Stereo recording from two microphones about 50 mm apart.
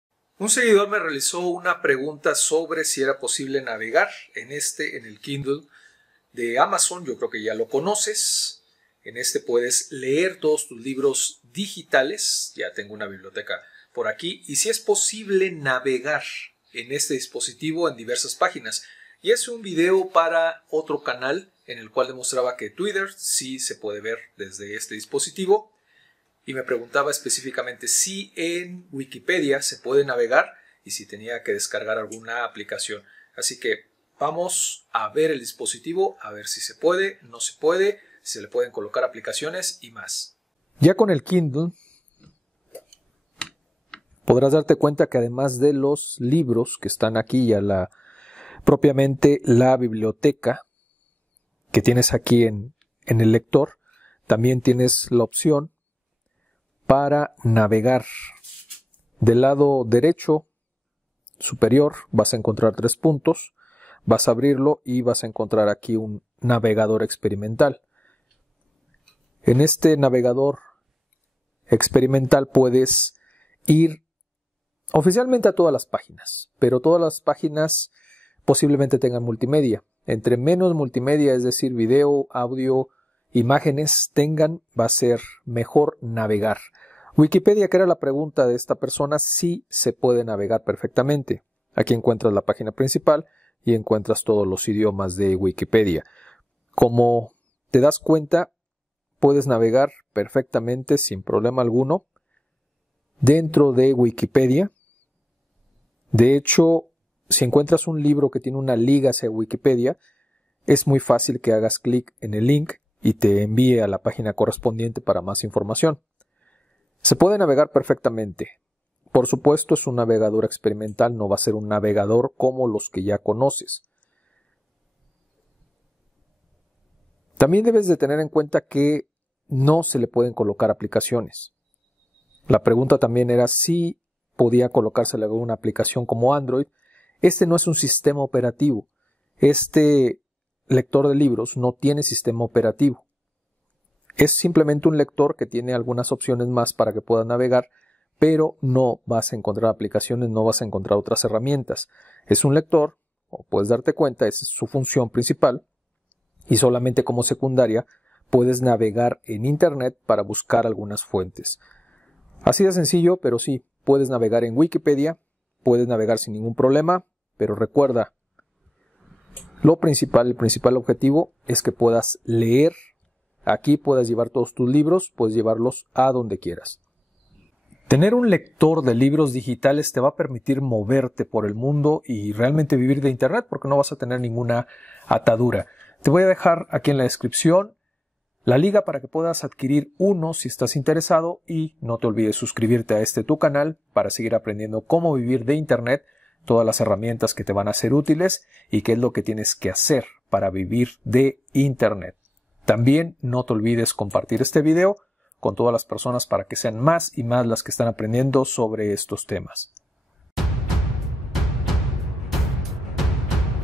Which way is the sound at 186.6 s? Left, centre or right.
Left.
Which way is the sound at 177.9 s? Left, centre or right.
Left.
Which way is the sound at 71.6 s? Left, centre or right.
Left.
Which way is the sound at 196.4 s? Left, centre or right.
Left.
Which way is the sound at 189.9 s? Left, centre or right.
Left.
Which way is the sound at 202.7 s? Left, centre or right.
Left.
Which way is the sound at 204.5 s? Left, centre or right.
Left.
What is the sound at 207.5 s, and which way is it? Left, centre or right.
Speech, left.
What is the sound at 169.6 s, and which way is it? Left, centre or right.
Speech, left.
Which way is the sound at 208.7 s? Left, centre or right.
Left.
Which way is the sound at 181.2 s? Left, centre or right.
Left.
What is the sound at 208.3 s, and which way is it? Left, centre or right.
Speech, left.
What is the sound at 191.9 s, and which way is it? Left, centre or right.
Speech, centre.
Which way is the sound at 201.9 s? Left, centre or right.
Centre.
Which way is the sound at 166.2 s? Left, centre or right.
Left.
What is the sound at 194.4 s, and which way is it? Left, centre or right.
Speech, left.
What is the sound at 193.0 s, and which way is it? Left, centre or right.
Speech, left.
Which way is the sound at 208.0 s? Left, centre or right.
Left.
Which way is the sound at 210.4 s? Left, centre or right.
Centre.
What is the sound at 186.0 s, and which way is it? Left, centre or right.
Speech, left.